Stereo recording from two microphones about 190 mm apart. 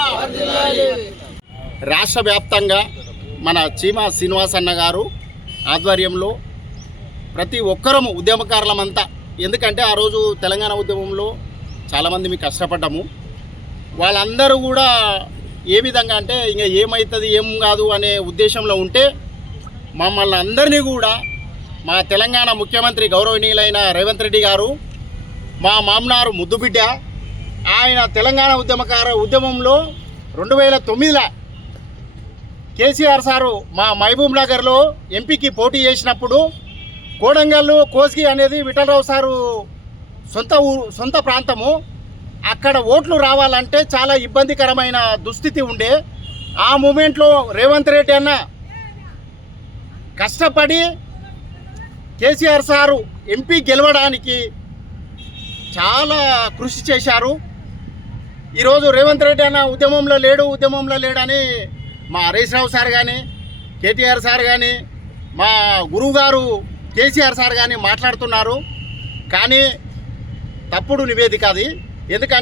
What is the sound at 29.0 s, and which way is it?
A man's voice, 10° right (ahead or behind).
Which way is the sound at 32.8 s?
10° right (ahead or behind).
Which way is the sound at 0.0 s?
Centre (ahead or behind).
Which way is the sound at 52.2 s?
5° right (ahead or behind).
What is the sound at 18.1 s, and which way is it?
A man's voice, 5° right (ahead or behind).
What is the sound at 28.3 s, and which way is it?
Speech, 30° right (ahead or behind).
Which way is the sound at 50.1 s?
10° right (ahead or behind).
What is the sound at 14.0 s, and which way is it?
Speech, 5° right (ahead or behind).